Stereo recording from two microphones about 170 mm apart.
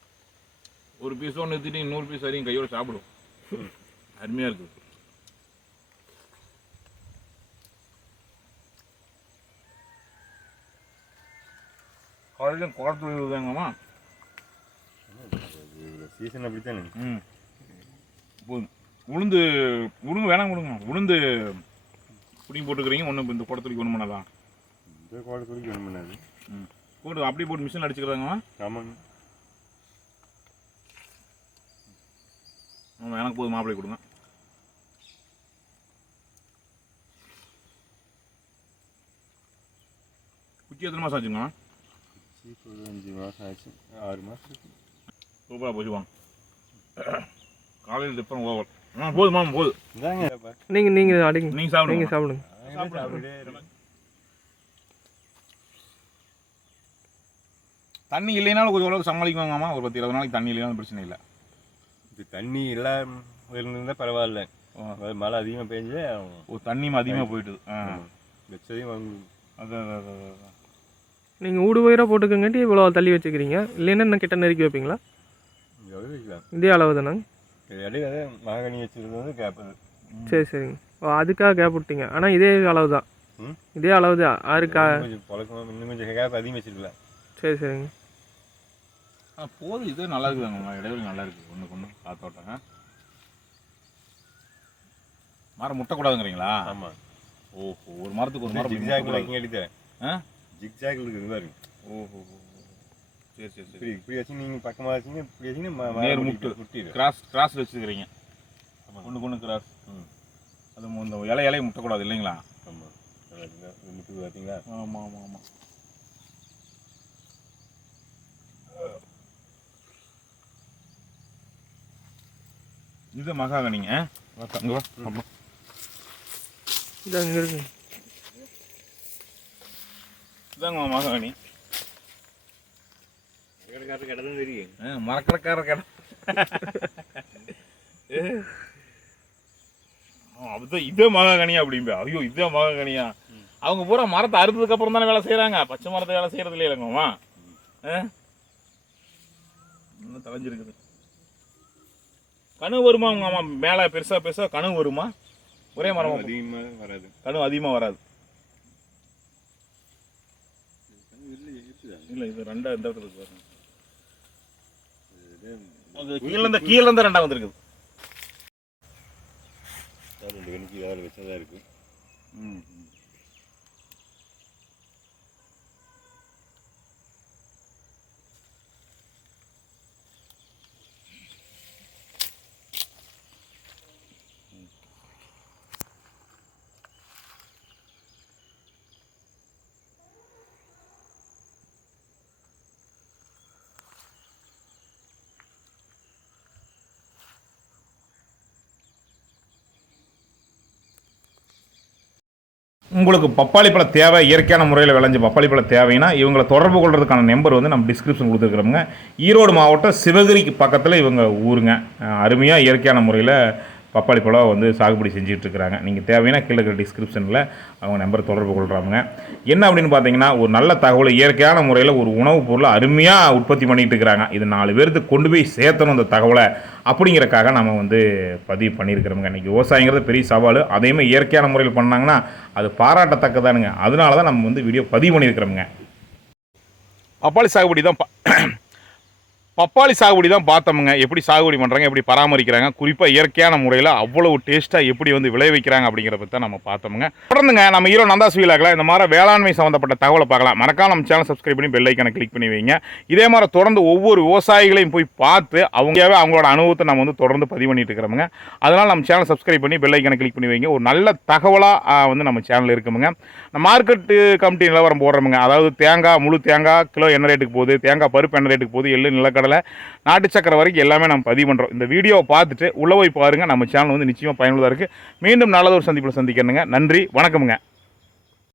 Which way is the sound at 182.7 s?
40° right (ahead or behind).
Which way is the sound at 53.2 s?
15° left (ahead or behind).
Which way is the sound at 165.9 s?
15° right (ahead or behind).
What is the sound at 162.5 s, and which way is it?
Speech, 5° right (ahead or behind).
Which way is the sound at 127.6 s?
55° right (ahead or behind).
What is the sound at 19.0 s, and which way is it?
Speech, 10° right (ahead or behind).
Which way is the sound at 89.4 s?
15° right (ahead or behind).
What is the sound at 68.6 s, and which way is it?
Speech, 10° left (ahead or behind).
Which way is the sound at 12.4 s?
15° right (ahead or behind).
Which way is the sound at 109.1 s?
Centre (ahead or behind).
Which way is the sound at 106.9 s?
5° right (ahead or behind).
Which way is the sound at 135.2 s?
5° right (ahead or behind).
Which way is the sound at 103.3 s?
10° right (ahead or behind).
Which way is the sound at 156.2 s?
55° right (ahead or behind).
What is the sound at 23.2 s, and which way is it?
Speech, 15° right (ahead or behind).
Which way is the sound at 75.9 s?
15° left (ahead or behind).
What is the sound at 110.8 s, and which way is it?
Speech, 5° right (ahead or behind).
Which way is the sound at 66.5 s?
10° right (ahead or behind).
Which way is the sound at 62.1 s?
15° left (ahead or behind).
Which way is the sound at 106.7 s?
15° left (ahead or behind).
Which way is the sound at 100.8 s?
10° left (ahead or behind).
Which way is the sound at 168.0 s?
10° right (ahead or behind).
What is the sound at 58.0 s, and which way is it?
Speech, 20° right (ahead or behind).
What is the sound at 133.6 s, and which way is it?
Speech, 45° right (ahead or behind).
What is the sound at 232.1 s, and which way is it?
Speech, 5° right (ahead or behind).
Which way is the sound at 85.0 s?
15° left (ahead or behind).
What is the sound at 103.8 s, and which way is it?
Speech, 10° left (ahead or behind).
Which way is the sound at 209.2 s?
5° right (ahead or behind).